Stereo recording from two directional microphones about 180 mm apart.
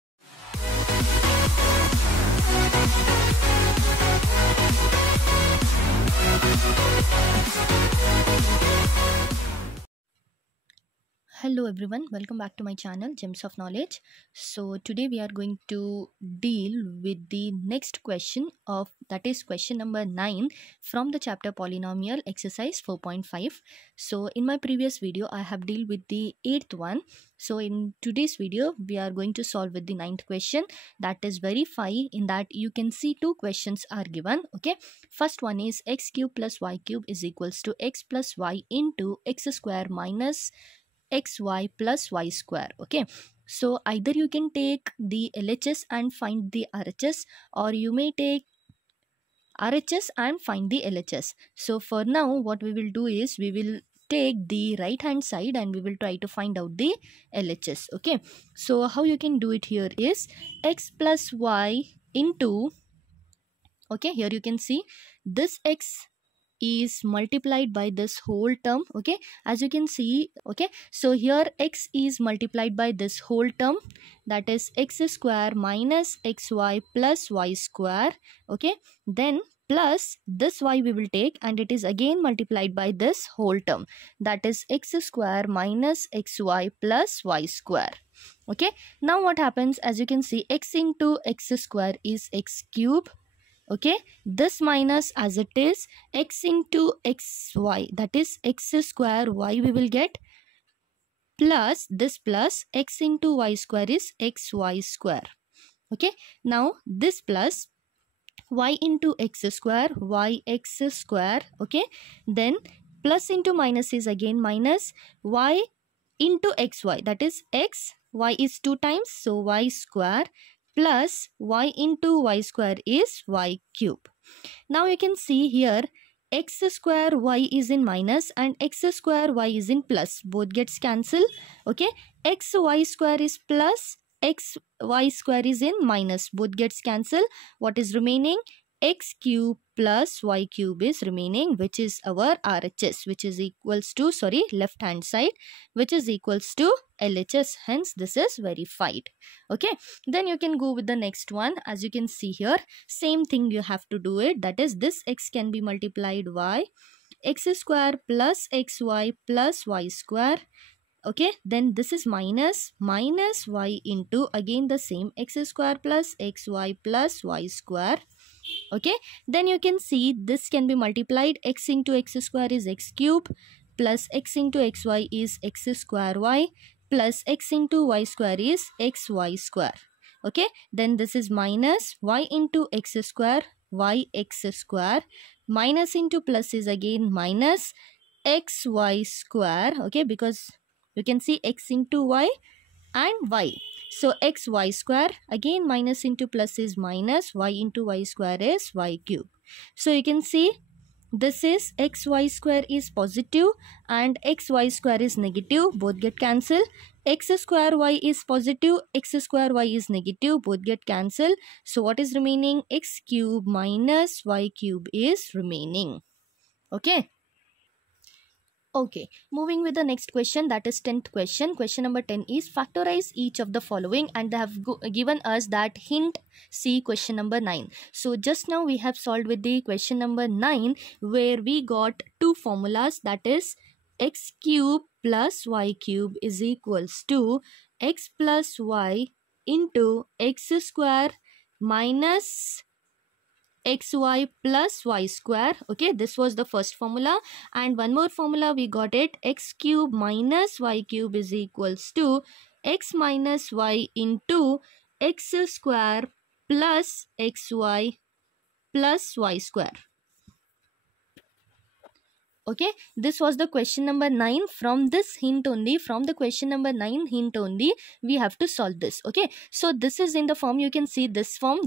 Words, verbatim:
Hello everyone, welcome back to my channel Gems of Knowledge. So today we are going to deal with the next question of that is question number nine from the chapter polynomial exercise four point five. So in my previous video I have dealt with the eighth one. So in today's video we are going to solve with the ninth question, that is verify. In that you can see two questions are given. Okay, first one is x cube plus y cube is equals to x plus y into x square minus xy plus y square. Okay, so either you can take the L H S and find the R H S, or you may take R H S and find the L H S. So for now what we will do is we will take the right hand side and we will try to find out the L H S. Okay, so how you can do it here is x plus y into, okay, here you can see this x is multiplied by this whole term. Okay, as you can see, okay, so here x is multiplied by this whole term, that is x square minus xy plus y square. Okay, then plus this y we will take and it is again multiplied by this whole term, that is x square minus xy plus y square. Okay, now what happens, as you can see, x into x square is x cube. Okay, this minus as it is x into xy, that is x square y we will get, plus this plus x into y square is xy square. Okay, now this plus y into x square, yx square. Okay, then plus into minus is again minus y into xy, that is x, y is two times, so y square, plus y into y square is y cube. Now you can see here x square y is in minus and x square y is in plus, both gets cancelled. Okay, xy square is plus, xy square is in minus, both gets cancelled. What is remaining? X cube plus y cube is remaining, which is our R H S, which is equals to, sorry, left hand side, which is equals to L H S. Hence this is verified. Okay, then you can go with the next one. As you can see here, same thing you have to do it, that is this x can be multiplied y, x square plus xy plus y square. Okay, then this is minus minus y into again the same x square plus xy plus y square. Okay, then you can see this can be multiplied, x into x square is x cube, plus x into xy is x square y, plus x into y square is xy square. Okay, then this is minus y into x square, yx square, minus into plus is again minus xy square. Okay, because you can see x into y and y, so xy square, again minus into plus is minus, y into y square is y cube. So you can see this is xy square is positive and xy square is negative, both get cancelled. X square y is positive, x square y is negative, both get cancelled. So what is remaining? X cube minus y cube is remaining. Okay. Okay, moving with the next question, that is tenth question. Question number ten is factorize each of the following, and they have given us that hint C question number nine. So just now we have solved with the question number nine where we got two formulas, that is x cube plus y cube is equals to x plus y into x square minus xy plus y square. Okay, this was the first formula, and one more formula we got it, x cube minus y cube is equals to x minus y into x square plus xy plus y square. Okay, this was the question number nine. From this hint only, from the question number nine hint only, we have to solve this. Okay, so this is in the form, you can see this form,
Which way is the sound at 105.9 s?
20° right (ahead or behind).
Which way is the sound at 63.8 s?
10° right (ahead or behind).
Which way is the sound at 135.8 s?
30° right (ahead or behind).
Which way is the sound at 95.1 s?
30° right (ahead or behind).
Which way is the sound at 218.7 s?
10° right (ahead or behind).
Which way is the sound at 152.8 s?
35° right (ahead or behind).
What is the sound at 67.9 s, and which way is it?
Speech, 20° right (ahead or behind).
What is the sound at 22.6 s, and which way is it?
Speech, 5° right (ahead or behind).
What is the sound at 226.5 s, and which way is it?
A woman's voice, centre (ahead or behind).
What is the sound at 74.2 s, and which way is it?
Speech, 25° right (ahead or behind).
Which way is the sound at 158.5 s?
35° right (ahead or behind).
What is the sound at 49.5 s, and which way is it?
Speech, 5° right (ahead or behind).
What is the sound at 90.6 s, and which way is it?
Speech, 10° right (ahead or behind).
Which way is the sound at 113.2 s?
35° right (ahead or behind).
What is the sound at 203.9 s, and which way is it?
Speech, 35° right (ahead or behind).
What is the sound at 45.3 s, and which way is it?
Speech, 5° right (ahead or behind).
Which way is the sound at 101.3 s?
30° right (ahead or behind).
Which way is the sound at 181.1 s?
35° right (ahead or behind).